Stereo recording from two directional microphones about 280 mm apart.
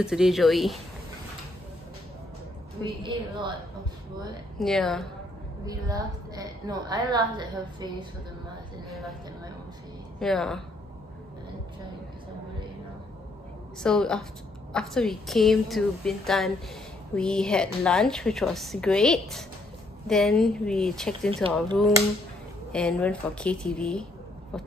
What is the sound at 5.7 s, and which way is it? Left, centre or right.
A woman's voice, centre.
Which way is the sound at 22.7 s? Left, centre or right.
Centre.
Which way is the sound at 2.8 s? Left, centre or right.
Centre.